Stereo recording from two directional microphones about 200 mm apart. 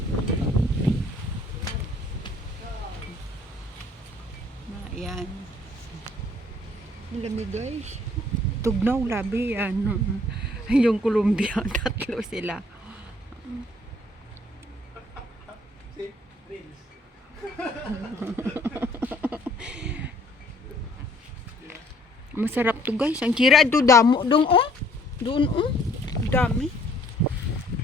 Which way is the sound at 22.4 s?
10° right (ahead or behind).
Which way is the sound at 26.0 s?
15° left (ahead or behind).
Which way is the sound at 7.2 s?
35° right (ahead or behind).